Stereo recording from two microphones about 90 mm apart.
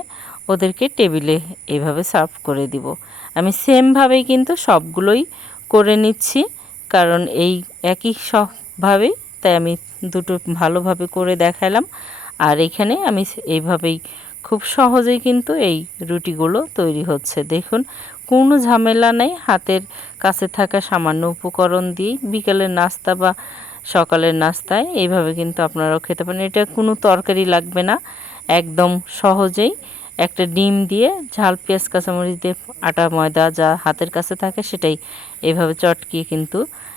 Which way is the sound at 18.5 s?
20° right (ahead or behind).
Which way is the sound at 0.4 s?
5° right (ahead or behind).